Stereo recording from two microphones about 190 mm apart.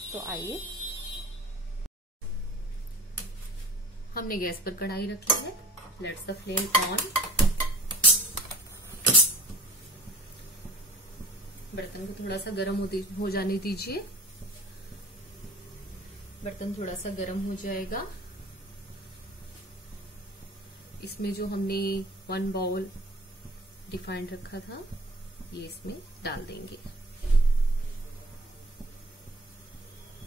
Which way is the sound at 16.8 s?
40° left (ahead or behind).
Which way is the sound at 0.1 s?
15° right (ahead or behind).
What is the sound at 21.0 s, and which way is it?
Speech, 55° left (ahead or behind).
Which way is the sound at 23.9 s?
60° left (ahead or behind).